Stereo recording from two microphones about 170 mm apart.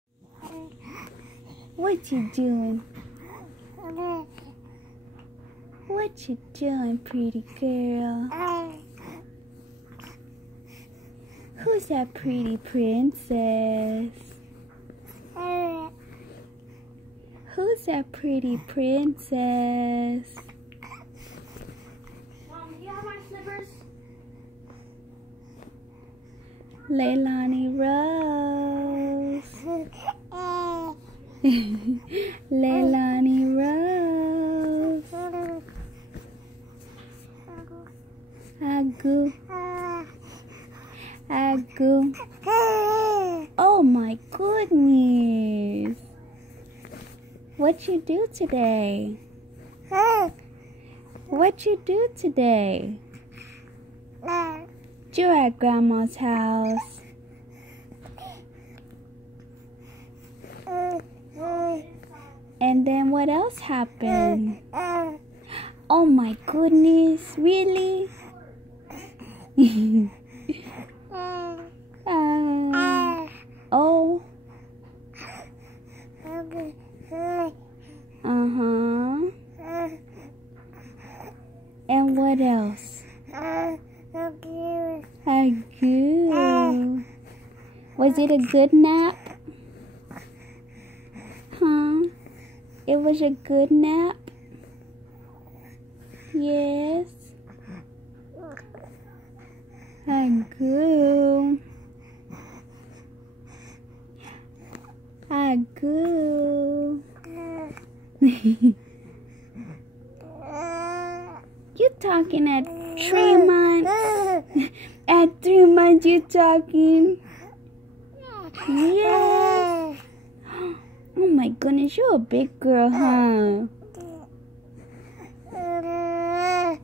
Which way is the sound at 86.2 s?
15° right (ahead or behind).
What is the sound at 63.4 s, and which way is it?
A child's voice, 35° right (ahead or behind).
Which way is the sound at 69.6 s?
35° right (ahead or behind).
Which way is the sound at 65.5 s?
35° right (ahead or behind).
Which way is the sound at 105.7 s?
45° right (ahead or behind).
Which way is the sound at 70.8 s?
10° right (ahead or behind).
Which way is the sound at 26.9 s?
40° right (ahead or behind).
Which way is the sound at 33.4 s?
45° right (ahead or behind).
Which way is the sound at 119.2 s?
40° right (ahead or behind).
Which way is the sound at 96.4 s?
35° right (ahead or behind).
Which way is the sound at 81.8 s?
35° right (ahead or behind).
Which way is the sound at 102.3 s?
20° right (ahead or behind).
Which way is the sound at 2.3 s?
45° right (ahead or behind).